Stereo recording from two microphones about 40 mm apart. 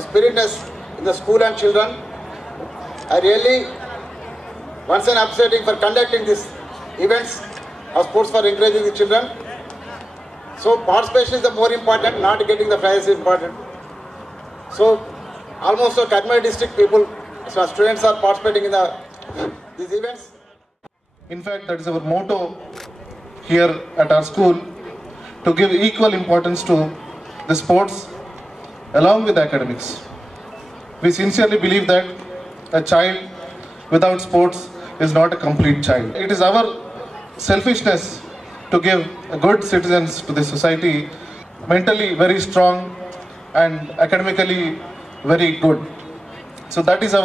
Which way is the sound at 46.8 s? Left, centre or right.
Centre.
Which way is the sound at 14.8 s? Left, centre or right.
Left.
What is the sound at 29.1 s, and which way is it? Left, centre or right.
Speech, centre.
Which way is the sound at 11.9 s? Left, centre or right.
Centre.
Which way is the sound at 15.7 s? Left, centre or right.
Centre.